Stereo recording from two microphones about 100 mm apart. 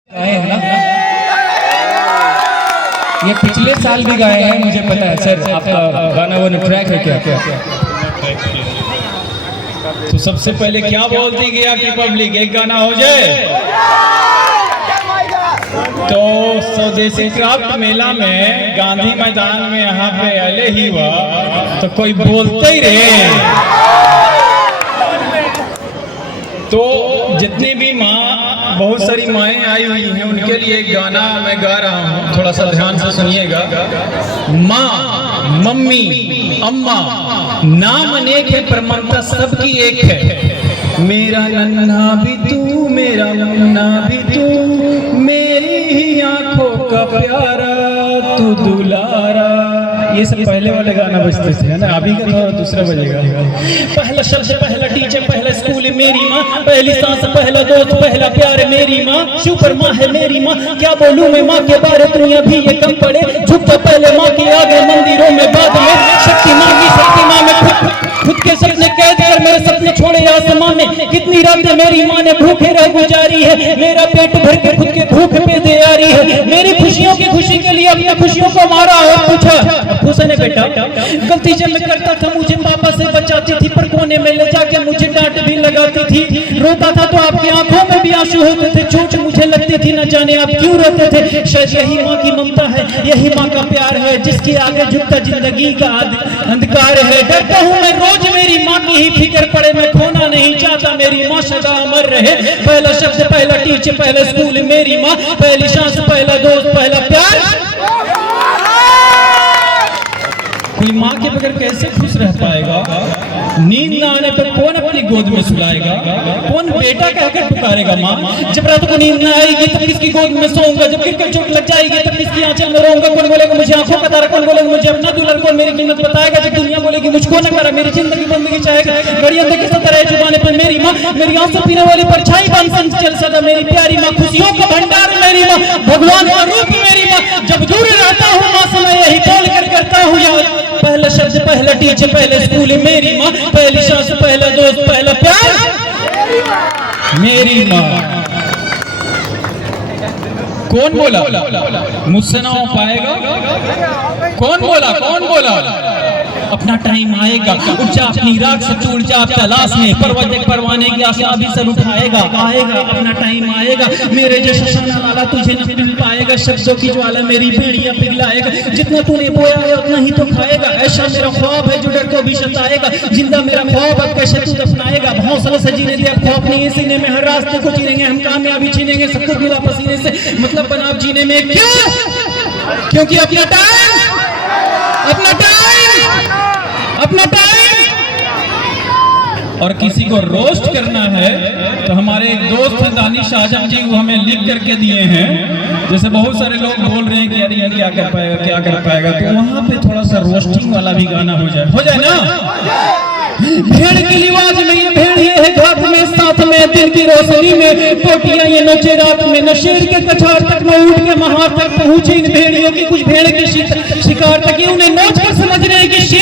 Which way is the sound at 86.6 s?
55° right (ahead or behind).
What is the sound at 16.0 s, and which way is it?
A man's voice, 50° right (ahead or behind).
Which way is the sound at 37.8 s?
50° right (ahead or behind).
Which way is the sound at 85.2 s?
55° right (ahead or behind).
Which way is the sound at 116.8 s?
60° right (ahead or behind).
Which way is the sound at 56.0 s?
55° right (ahead or behind).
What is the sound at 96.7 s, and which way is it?
A man's voice, 50° right (ahead or behind).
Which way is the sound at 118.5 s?
60° right (ahead or behind).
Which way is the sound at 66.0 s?
25° left (ahead or behind).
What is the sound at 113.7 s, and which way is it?
A man's voice, 60° right (ahead or behind).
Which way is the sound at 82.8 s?
55° right (ahead or behind).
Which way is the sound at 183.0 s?
55° right (ahead or behind).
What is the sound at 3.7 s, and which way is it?
A man's voice, 50° right (ahead or behind).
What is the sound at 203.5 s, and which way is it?
A man's voice, 50° right (ahead or behind).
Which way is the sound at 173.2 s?
50° right (ahead or behind).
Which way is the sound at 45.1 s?
50° right (ahead or behind).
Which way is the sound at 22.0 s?
50° right (ahead or behind).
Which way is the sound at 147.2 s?
60° right (ahead or behind).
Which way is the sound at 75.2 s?
50° right (ahead or behind).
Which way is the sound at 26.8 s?
60° right (ahead or behind).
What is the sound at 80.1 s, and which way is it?
Speech, 50° right (ahead or behind).